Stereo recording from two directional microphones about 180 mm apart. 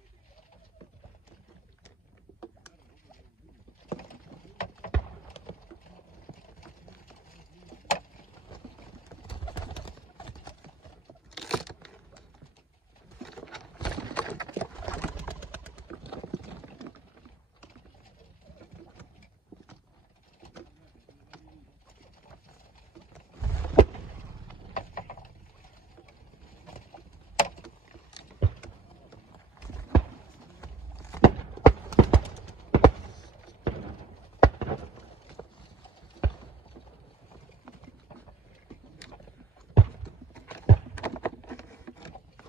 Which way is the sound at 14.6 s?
10° left (ahead or behind).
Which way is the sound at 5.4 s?
35° left (ahead or behind).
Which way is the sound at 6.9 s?
50° left (ahead or behind).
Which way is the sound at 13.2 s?
Centre (ahead or behind).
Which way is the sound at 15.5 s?
10° right (ahead or behind).